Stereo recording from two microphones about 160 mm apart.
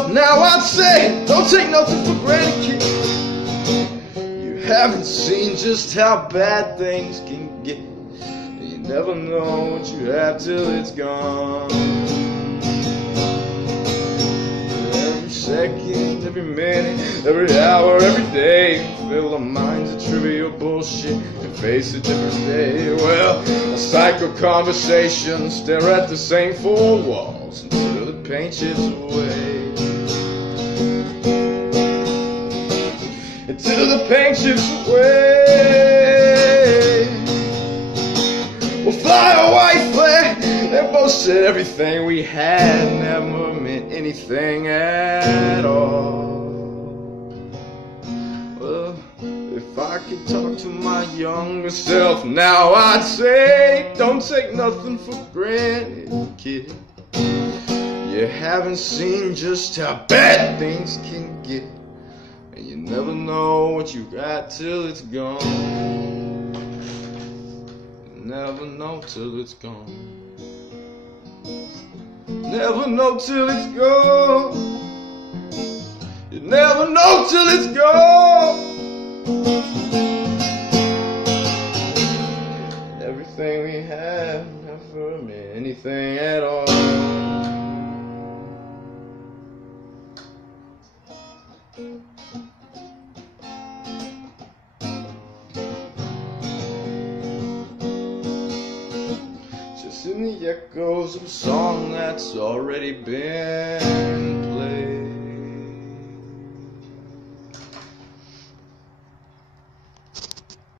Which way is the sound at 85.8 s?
20° right (ahead or behind).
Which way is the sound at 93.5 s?
20° right (ahead or behind).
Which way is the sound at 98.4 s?
25° right (ahead or behind).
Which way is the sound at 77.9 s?
20° right (ahead or behind).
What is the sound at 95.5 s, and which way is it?
Music, 25° right (ahead or behind).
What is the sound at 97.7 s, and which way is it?
Guitar, 35° right (ahead or behind).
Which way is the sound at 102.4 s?
5° right (ahead or behind).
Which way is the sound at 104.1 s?
20° right (ahead or behind).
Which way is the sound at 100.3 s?
20° right (ahead or behind).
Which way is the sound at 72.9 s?
20° right (ahead or behind).